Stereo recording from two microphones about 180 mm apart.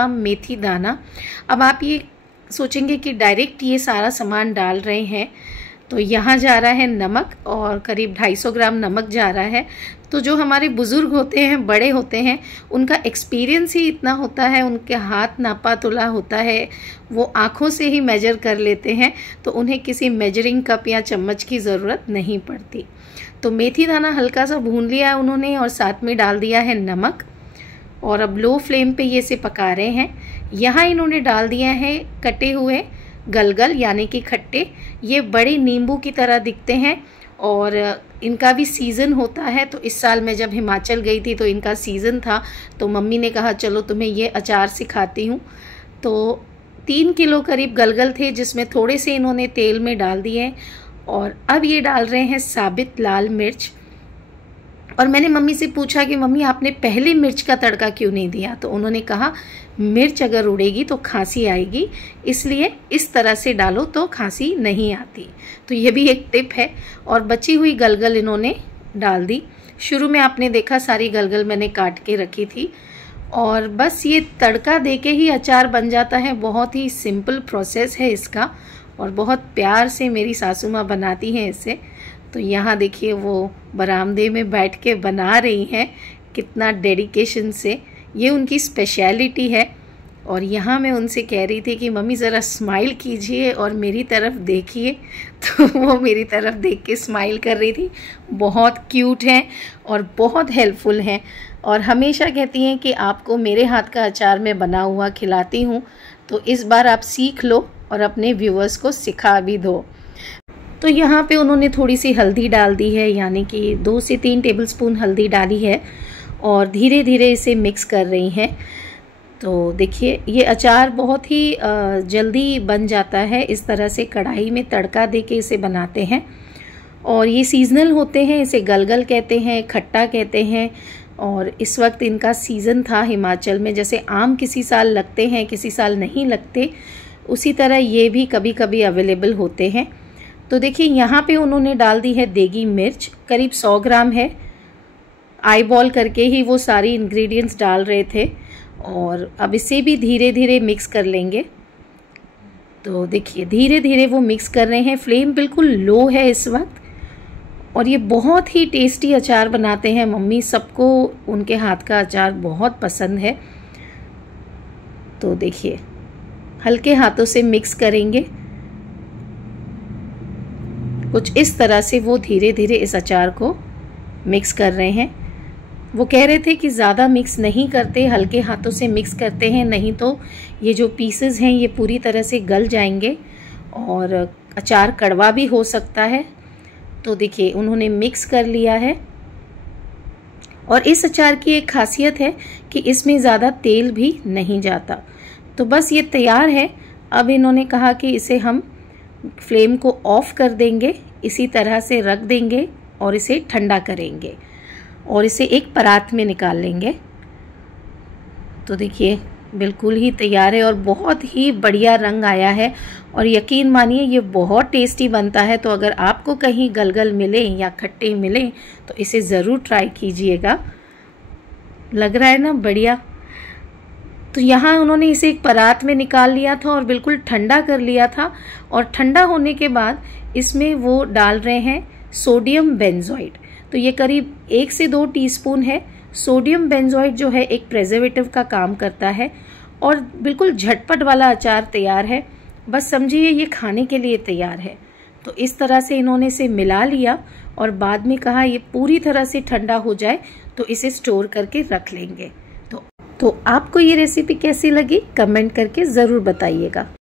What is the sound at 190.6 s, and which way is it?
A woman's voice, 10° left (ahead or behind).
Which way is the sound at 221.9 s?
10° left (ahead or behind).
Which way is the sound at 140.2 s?
10° left (ahead or behind).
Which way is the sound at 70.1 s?
10° left (ahead or behind).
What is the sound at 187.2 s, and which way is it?
A woman's voice, 10° left (ahead or behind).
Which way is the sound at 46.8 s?
5° left (ahead or behind).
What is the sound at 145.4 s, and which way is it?
Speech, 10° left (ahead or behind).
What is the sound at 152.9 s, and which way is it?
Speech, 10° left (ahead or behind).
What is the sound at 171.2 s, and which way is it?
A woman's voice, 10° left (ahead or behind).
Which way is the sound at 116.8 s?
10° left (ahead or behind).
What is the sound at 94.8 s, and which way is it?
A woman's voice, 5° left (ahead or behind).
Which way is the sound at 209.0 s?
10° left (ahead or behind).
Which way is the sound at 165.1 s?
30° left (ahead or behind).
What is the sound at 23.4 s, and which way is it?
A woman's voice, 5° left (ahead or behind).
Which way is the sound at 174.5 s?
10° left (ahead or behind).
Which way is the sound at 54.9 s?
10° left (ahead or behind).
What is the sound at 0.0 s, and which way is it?
A woman's voice, 5° left (ahead or behind).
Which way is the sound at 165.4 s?
10° left (ahead or behind).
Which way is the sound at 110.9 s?
10° left (ahead or behind).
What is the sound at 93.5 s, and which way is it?
A woman's voice, 5° left (ahead or behind).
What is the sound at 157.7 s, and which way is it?
Speech, 10° left (ahead or behind).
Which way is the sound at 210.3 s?
10° left (ahead or behind).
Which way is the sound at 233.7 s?
10° left (ahead or behind).